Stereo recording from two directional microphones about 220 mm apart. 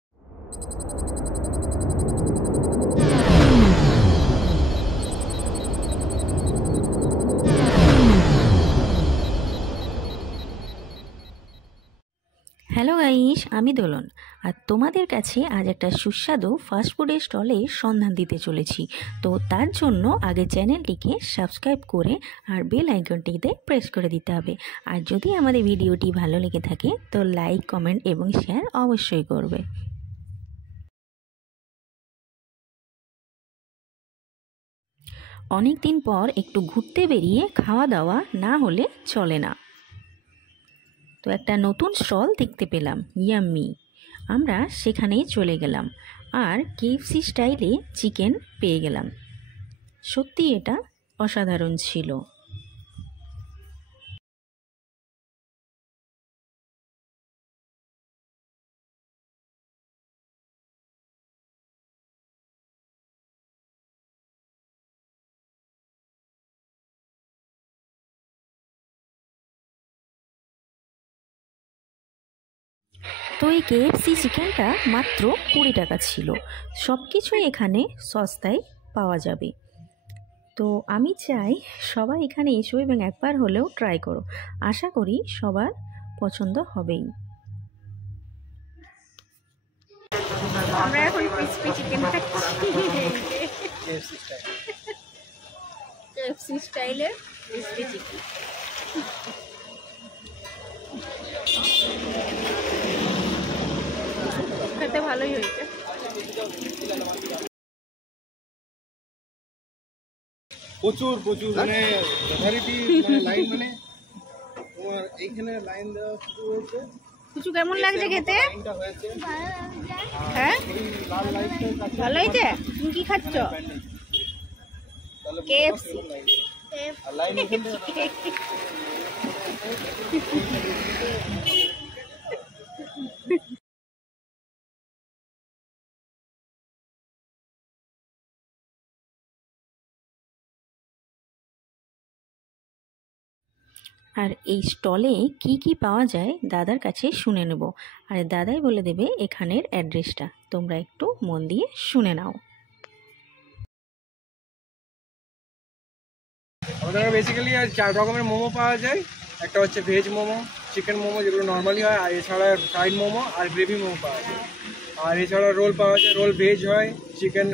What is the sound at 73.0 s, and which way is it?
Speech, 45° right (ahead or behind).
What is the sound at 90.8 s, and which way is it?
Vehicle, 5° left (ahead or behind).